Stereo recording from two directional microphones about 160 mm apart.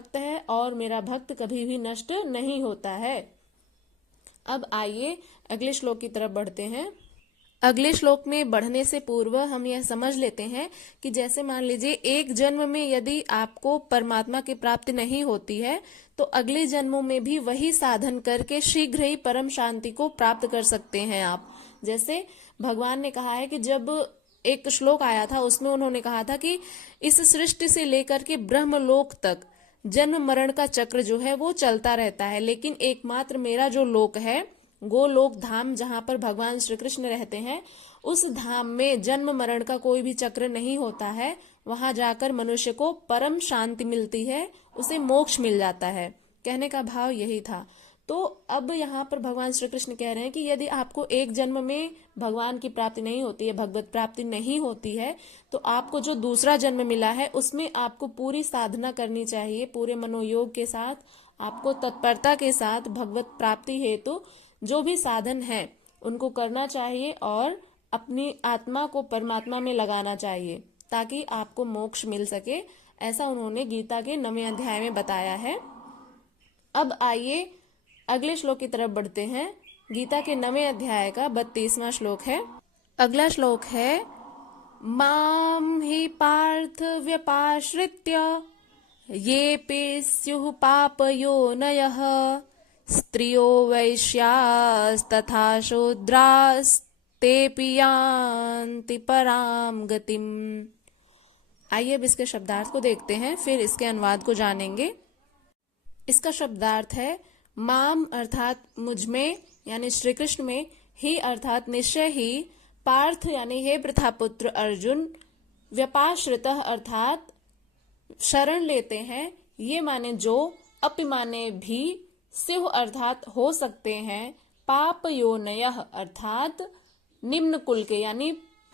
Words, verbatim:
भक्त है और मेरा भक्त कभी भी नष्ट नहीं होता है। अब आइए अगले श्लोक की तरफ बढ़ते हैं। अगले श्लोक में बढ़ने से पूर्व हम यह समझ लेते हैं कि जैसे मान लीजिए एक जन्म में यदि आपको परमात्मा की प्राप्ति नहीं होती है तो अगले जन्मों में भी वही साधन करके शीघ्र ही परम शांति को प्राप्त कर सकते हैं आप। जैसे भगवान ने कहा है कि जब एक श्लोक आया था उसमें उन्होंने कहा था कि इस सृष्टि से लेकर के ब्रह्मलोक तक जन्म मरण का चक्र जो है वो चलता रहता है, लेकिन एकमात्र मेरा जो लोक है गोलोक धाम जहाँ पर भगवान श्री कृष्ण रहते हैं उस धाम में जन्म मरण का कोई भी चक्र नहीं होता है। वहां जाकर मनुष्य को परम शांति मिलती है, उसे मोक्ष मिल जाता है। कहने का भाव यही था। तो अब यहाँ पर भगवान श्री कृष्ण कह रहे हैं कि यदि आपको एक जन्म में भगवान की प्राप्ति नहीं होती है, भगवत प्राप्ति नहीं होती है, तो आपको जो दूसरा जन्म मिला है उसमें आपको पूरी साधना करनी चाहिए। पूरे मनोयोग के साथ आपको तत्परता के साथ भगवत प्राप्ति हेतु जो भी साधन है उनको करना चाहिए और अपनी आत्मा को परमात्मा में लगाना चाहिए ताकि आपको मोक्ष मिल सके। ऐसा उन्होंने गीता के नवें अध्याय में बताया है। अब आइए अगले श्लोक की तरफ बढ़ते हैं। गीता के नवें अध्याय का बत्तीसवां श्लोक है। अगला श्लोक है माम हि पार्थ व्यपाश्रित्य येऽपि स्युः पापयोनयः स्त्रियो वैश्यास्तथा शूद्रास्तेऽपि यान्ति पराम गतिम। आइए अब इसके शब्दार्थ को देखते हैं, फिर इसके अनुवाद को जानेंगे। इसका शब्दार्थ है माम अर्थात मुझ में यानी श्री कृष्ण में, ही अर्थात निश्चय ही, पार्थ यानी हे प्रथापुत्र अर्जुन, व्यपाश्रितः अर्थात शरण लेते हैं, ये माने जो, अपि माने भी, स्युः अर्थात हो सकते हैं, पाप योनयः अर्थात निम्न कुल के यानी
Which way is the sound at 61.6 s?
35° left (ahead or behind).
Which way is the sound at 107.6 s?
55° left (ahead or behind).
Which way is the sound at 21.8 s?
50° left (ahead or behind).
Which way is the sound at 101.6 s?
55° left (ahead or behind).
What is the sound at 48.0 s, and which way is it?
A woman's voice, 45° left (ahead or behind).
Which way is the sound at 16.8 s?
40° left (ahead or behind).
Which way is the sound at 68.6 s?
35° left (ahead or behind).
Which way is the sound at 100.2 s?
45° left (ahead or behind).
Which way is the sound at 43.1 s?
45° left (ahead or behind).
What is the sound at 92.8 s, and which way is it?
Music, 55° left (ahead or behind).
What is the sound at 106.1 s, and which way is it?
Music, 55° left (ahead or behind).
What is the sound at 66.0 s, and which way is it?
Speech, 40° left (ahead or behind).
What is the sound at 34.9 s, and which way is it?
A woman's voice, 45° left (ahead or behind).